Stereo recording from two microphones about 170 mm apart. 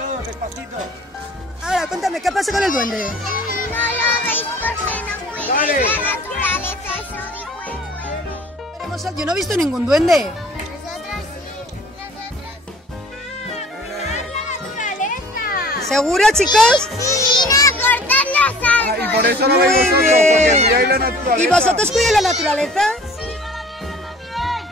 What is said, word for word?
Vamos, despacito. Ahora, cuéntame, ¿qué pasa con el duende? No lo veis porque no cuida Dale. la naturaleza, eso dijo el duende. Pero yo no he visto ningún duende. Nosotros sí, nosotros sí. La naturaleza. ¿Seguro, chicos? Sí, no cortar los árboles. Ah, y por eso no veis vosotros, porque cuidáis la naturaleza. ¿Y vosotros cuidáis la naturaleza?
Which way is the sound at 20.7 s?
65° right (ahead or behind).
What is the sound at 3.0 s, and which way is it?
A child's voice, 55° left (ahead or behind).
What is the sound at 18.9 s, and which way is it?
A child's voice, 70° right (ahead or behind).